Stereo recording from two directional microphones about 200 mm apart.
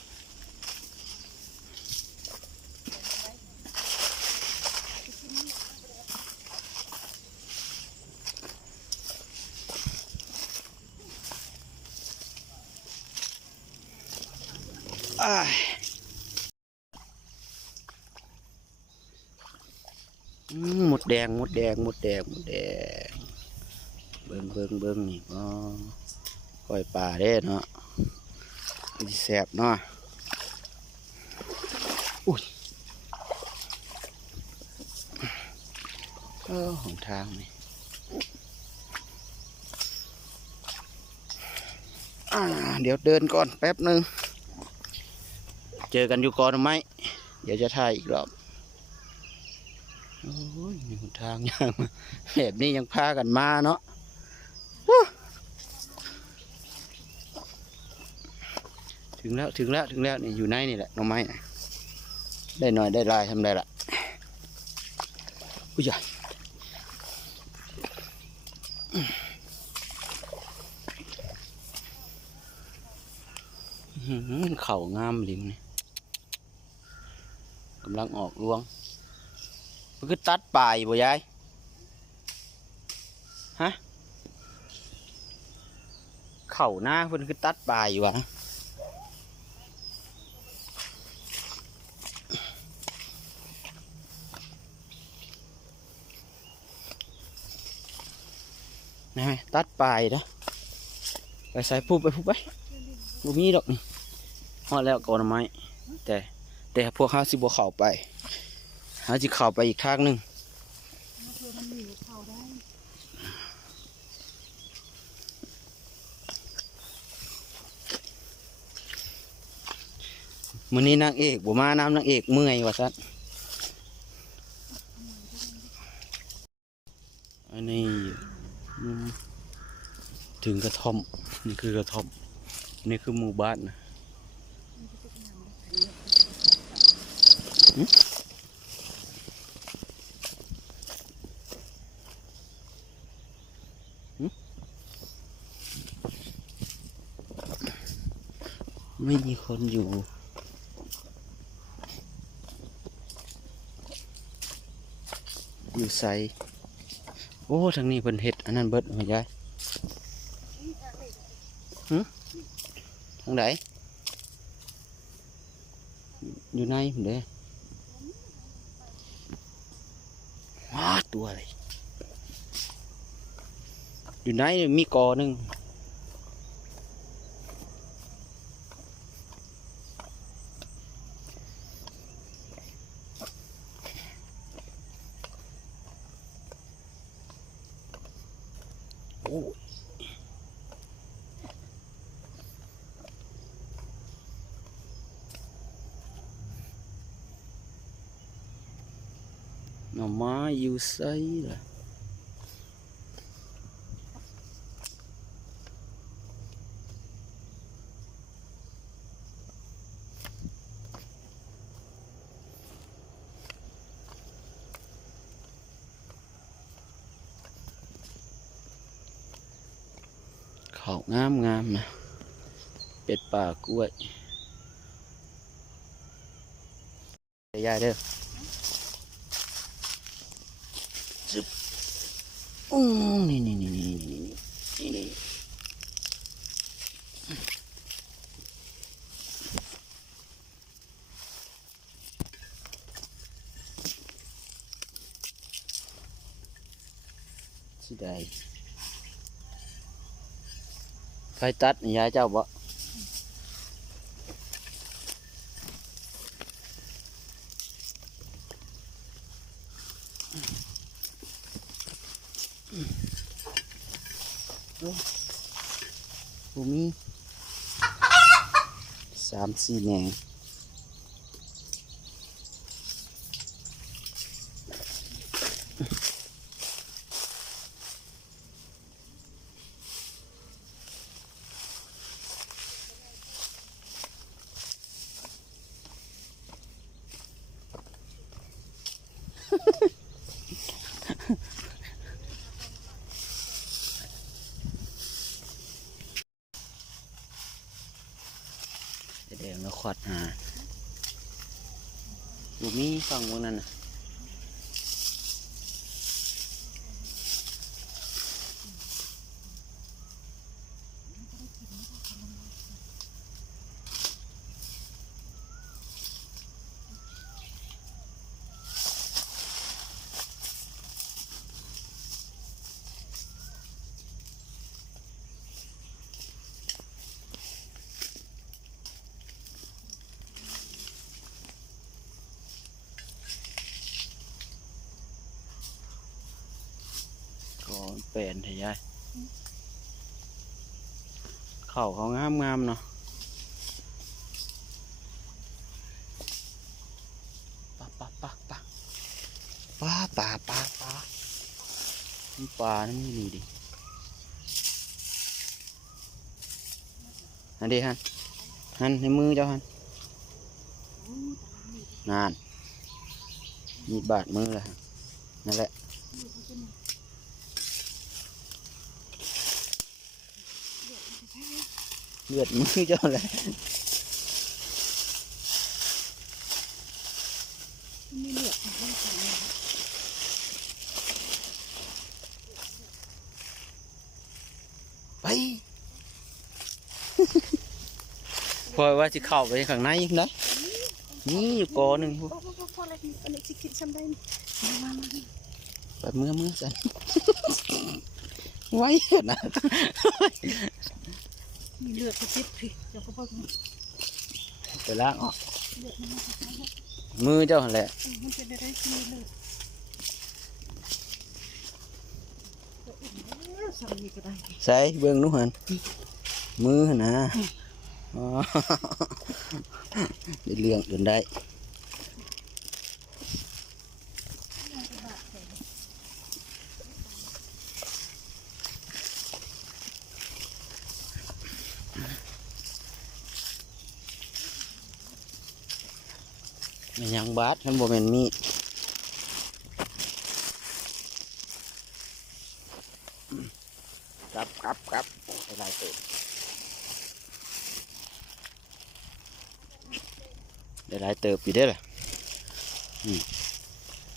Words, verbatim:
Ah.หมดแดงหมดแดงหมดแดงหมดแดงเบิ้งเบิ้งเบิ้งนี่ก็ก้อยปลาได้เนาะแซ่บเนาะอุ้ยเออหนทางนี่อ่าเดี๋ยวเดินก่อนแป๊บนึงเจอกันอยู่ก่อนไหมเดี๋ยวจะถ่ายอีกรอบโอ้ยมีหนทางยังแบบนี้ยังพากันมาเนาะถึงแล้วถึงแล้วถึงแล้วนี่อยู่ในนี่แหละหน่อไม้นะได้หน่อยได้ลายทำได้ละอุ้ยใหญ่เข่างามลิ้นนี่กำลังออกรวงมันคือตัดปลายบ่ยายฮะเข่าหน้าเพิ่นคือตัดปลายอยู่วะนี่ตัดปลายเด้อไปใส่พูบไปพูบไปลูกนี้ดอกนี่ฮอดแล้วก่อนไม้แต่แต่พวกเขาสิบ่เข้าไปเขาจะเข้าไปอีกทางหนึ่งมื้อนี้นางเอกบ่มาน้ำนางเอกเมื่อยว่าซั่นอันนี้ถึงกระท่อมนี่คือกระท่อมนี่คือหมู่บ้านนะไม่มีคนอยู่อยู่ใส่โอ้ทางนี้เพิ่นเฮ็ดอันนั้นเบิดหัวยายหึทางไหนอยู่ในเด้ว้าตัวอะไรอยู่ในมีกอหนึ่งโอ้หน่อไม้อยู่ไสล่ะเขางามงามนะเป็ดป่ากล้วยยายเด้อซึบอืมนี่นี่นี่นี่นี่นี่นี่ สิได้ไฟตัดยายเจ้าบ่ผมมีสามสี่แหนงแดงแล้วขอดหาบุมีฟังพวกนั้นนะเป็นไงยายเข่าเขางามงามเนาะปะปะปะปะปะปะปะปะนี่ปลานี่นี่ดิอันนี้ฮันฮันในมือเจ้าฮันนานมีบาดมือเลยนั่นแหละเลือดมือเจ้าเลยไม่เลือดไม่ใช่ไปพอว่าจะเข้าไปข้างในนะนี่อยู่กอหนึ่งพวกพออะไรอะไรจะกินซ้ำได้แบบมือมือกันไว้นะมีเลือดกระติบพี่เจ้าพ่อไปล้างออกมือเจ้าแหละมันเป็นอะไรที่มีเลือดใส่เบื้องนู้นหันมือนะอ๋อได้เลี้ยงจนได้มันยังบาดมันบ่เป็นมีดกลับกลับกลับไปไล่ตัวได้ไล่เติบอยู่ได้แหละ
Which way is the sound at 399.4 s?
Centre (ahead or behind).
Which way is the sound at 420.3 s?
35° left (ahead or behind).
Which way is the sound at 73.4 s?
Centre (ahead or behind).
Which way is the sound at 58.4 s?
20° left (ahead or behind).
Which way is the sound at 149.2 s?
35° left (ahead or behind).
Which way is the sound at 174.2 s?
20° left (ahead or behind).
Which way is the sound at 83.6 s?
Centre (ahead or behind).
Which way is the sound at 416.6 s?
25° left (ahead or behind).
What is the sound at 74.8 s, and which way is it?
Vehicle, centre (ahead or behind).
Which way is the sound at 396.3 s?
25° left (ahead or behind).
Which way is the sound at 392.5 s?
25° left (ahead or behind).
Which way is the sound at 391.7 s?
10° left (ahead or behind).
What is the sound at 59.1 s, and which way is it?
Speech, centre (ahead or behind).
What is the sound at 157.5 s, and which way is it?
Speech, 5° right (ahead or behind).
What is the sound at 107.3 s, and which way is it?
Speech, 30° right (ahead or behind).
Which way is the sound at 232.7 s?
5° left (ahead or behind).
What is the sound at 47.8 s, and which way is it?
Speech, 5° right (ahead or behind).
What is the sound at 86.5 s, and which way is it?
Speech, 15° left (ahead or behind).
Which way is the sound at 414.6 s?
25° left (ahead or behind).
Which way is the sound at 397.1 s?
25° left (ahead or behind).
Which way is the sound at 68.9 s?
25° left (ahead or behind).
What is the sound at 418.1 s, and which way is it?
Speech, centre (ahead or behind).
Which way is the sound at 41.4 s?
10° left (ahead or behind).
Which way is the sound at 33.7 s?
20° left (ahead or behind).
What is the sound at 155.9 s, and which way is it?
Speech, 20° left (ahead or behind).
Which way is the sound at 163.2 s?
Centre (ahead or behind).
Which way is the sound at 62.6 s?
25° left (ahead or behind).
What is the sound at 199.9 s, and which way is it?
Speech, 5° left (ahead or behind).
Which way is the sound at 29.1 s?
15° left (ahead or behind).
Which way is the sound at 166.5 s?
25° left (ahead or behind).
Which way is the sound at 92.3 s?
25° left (ahead or behind).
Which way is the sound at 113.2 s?
Centre (ahead or behind).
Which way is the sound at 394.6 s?
15° left (ahead or behind).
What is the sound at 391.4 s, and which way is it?
Speech, 20° left (ahead or behind).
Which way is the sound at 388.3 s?
Centre (ahead or behind).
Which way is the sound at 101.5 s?
20° left (ahead or behind).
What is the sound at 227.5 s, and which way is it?
Speech, 5° left (ahead or behind).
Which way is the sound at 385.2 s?
15° left (ahead or behind).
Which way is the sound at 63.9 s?
10° left (ahead or behind).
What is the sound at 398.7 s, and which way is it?
Speech, 30° left (ahead or behind).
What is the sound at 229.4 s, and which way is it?
Walk, centre (ahead or behind).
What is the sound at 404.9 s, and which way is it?
Speech, 35° left (ahead or behind).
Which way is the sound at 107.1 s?
15° right (ahead or behind).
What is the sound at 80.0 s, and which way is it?
Speech, 5° left (ahead or behind).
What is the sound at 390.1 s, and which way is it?
Speech, 25° left (ahead or behind).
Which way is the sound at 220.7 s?
5° left (ahead or behind).